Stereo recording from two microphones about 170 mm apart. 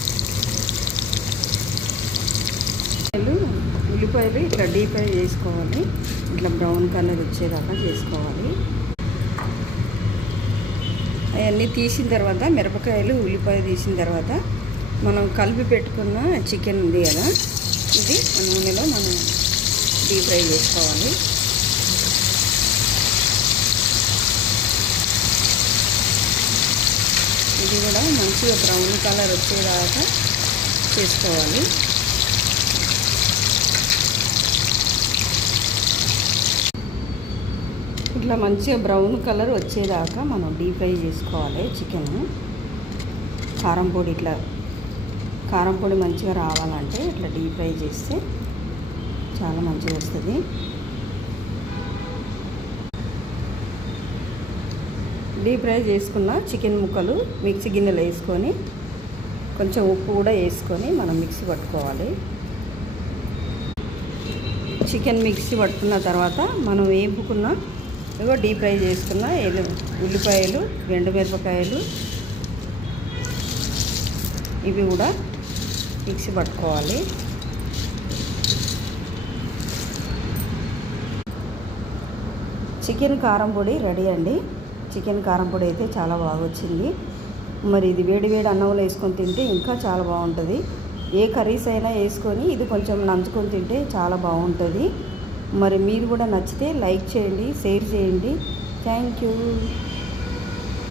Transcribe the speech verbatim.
ఉల్లిపాయలు ఇట్లా deep fry చేసుకోవాలి. ఇట్లా బ్రౌన్ కలర్ వచ్చేదాకా చేసుకోవాలి. అవన్నీ తీసిన తర్వాత మిరపకాయలు ఉల్లిపాయ తీసిన తర్వాత మనం కలిపి పెట్టుకున్న చికెన్ ఉంది కదా, ఇది నూనెలో మనం డీప్ ఫ్రై చేసుకోవాలి. ఇది కూడా మంచిగా బ్రౌన్ కలర్ వచ్చేదాకా చేసుకోవాలి. ఇట్లా మంచిగా బ్రౌన్ కలర్ వచ్చేదాకా మనం డీప్ ఫ్రై చేసుకోవాలి చికెన్. కారం పొడి ఇట్లా కారం పొడి మంచిగా రావాలంటే ఇట్లా డీప్ ఫ్రై చేస్తే చాలా మంచిగా వస్తుంది. డీప్ ఫ్రై చేసుకున్న చికెన్ ముక్కలు మిక్సీ గిన్నెలో వేసుకొని కొంచెం ఉప్పు కూడా వేసుకొని మనం మిక్సీ పట్టుకోవాలి. చికెన్ మిక్సీ పట్టుకున్న తర్వాత మనం వేపుకున్న ఇగో డీప్ ఫ్రై చేసుకున్న ఉల్లిపాయలు ఎండు మిరపకాయలు ఇవి కూడా మిక్సీ పట్టుకోవాలి. చికెన్ కారం పొడి రెడీ అండి. చికెన్ కారం పొడి అయితే చాలా బాగా వచ్చింది. మరి ఇది వేడి వేడి అన్నంలో వేసుకొని తింటే ఇంకా చాలా బాగుంటుంది. ఏ కర్రీస్ అయినా వేసుకొని ఇది కొంచెం నంచుకొని తింటే చాలా బాగుంటుంది. మరి మీరు కూడా నచ్చితే లైక్ చేయండి, షేర్ చేయండి. Thank you.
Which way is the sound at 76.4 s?
45° right (ahead or behind).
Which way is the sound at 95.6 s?
30° right (ahead or behind).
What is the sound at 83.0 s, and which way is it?
A woman's voice, 30° right (ahead or behind).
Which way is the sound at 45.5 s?
30° right (ahead or behind).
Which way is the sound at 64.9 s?
40° right (ahead or behind).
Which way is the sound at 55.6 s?
45° right (ahead or behind).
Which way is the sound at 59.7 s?
55° right (ahead or behind).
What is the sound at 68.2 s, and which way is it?
Speech, 45° right (ahead or behind).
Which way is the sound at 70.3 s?
45° right (ahead or behind).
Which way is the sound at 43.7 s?
40° right (ahead or behind).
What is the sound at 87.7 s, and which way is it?
A woman's voice, 35° right (ahead or behind).